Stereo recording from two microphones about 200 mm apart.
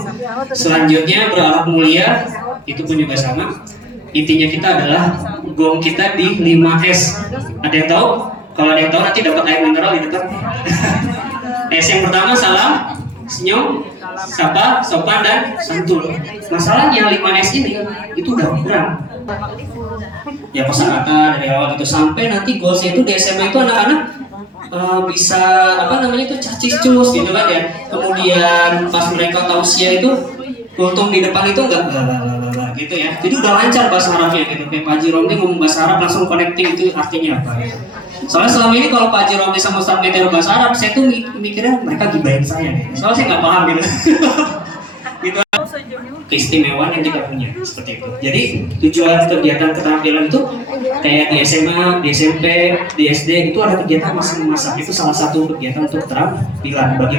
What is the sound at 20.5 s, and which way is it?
A man's voice, 25° right (ahead or behind).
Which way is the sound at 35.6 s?
25° right (ahead or behind).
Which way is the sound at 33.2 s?
25° right (ahead or behind).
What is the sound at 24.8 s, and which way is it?
A man's voice, 25° right (ahead or behind).